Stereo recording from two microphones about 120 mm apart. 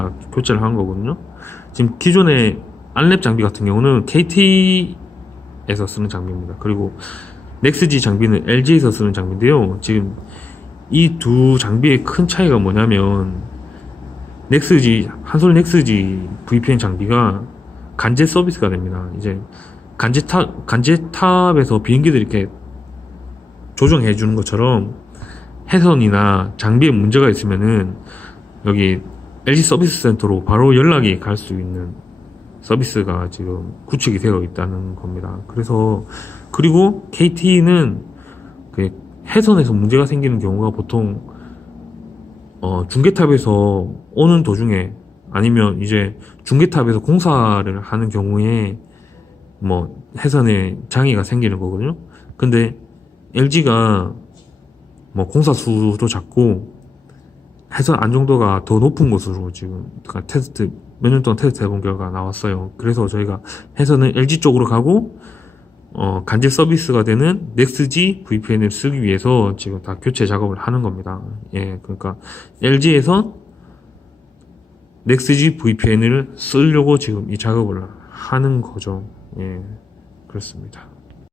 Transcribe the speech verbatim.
교체를 한 거거든요. 지금 기존의 안랩 장비 같은 경우는 케이티에서 쓰는 장비입니다. 그리고 넥스지 장비는 엘지에서 쓰는 장비인데요. 지금 이 두 장비의 큰 차이가 뭐냐면, 넥스지, 한솔 넥스지 브이피엔 장비가 간제 서비스가 됩니다. 이제 간제탑, 간제탑에서 비행기들 이렇게 조정해 주는 것처럼 해선이나 장비에 문제가 있으면은 여기 엘지 서비스 센터로 바로 연락이 갈 수 있는 서비스가 지금 구축이 되어 있다는 겁니다. 그래서, 그리고 케이티는 그 해선에서 문제가 생기는 경우가 보통 어, 중계탑에서 오는 도중에, 아니면 이제 중계탑에서 공사를 하는 경우에 뭐 해선에 장애가 생기는 거거든요. 근데 엘지가 뭐 공사 수도 작고 해선 안정도가 더 높은 곳으로 지금 테스트, 몇 년 동안 테스트 해본 결과가 나왔어요. 그래서 저희가 해선은 엘지 쪽으로 가고 어, 간제 서비스가 되는 넥스지 브이피엔을 쓰기 위해서 지금 다 교체 작업을 하는 겁니다. 예, 그러니까 엘지에서 넥스지 브이피엔을 쓰려고 지금 이 작업을 하는 거죠. 예, 그렇습니다.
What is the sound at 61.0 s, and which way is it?
Speech, 25° left (ahead or behind).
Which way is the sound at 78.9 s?
25° left (ahead or behind).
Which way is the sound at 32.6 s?
15° left (ahead or behind).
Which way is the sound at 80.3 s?
15° left (ahead or behind).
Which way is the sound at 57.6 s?
25° left (ahead or behind).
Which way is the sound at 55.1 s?
20° left (ahead or behind).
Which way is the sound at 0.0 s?
10° left (ahead or behind).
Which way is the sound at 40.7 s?
10° left (ahead or behind).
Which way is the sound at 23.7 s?
20° left (ahead or behind).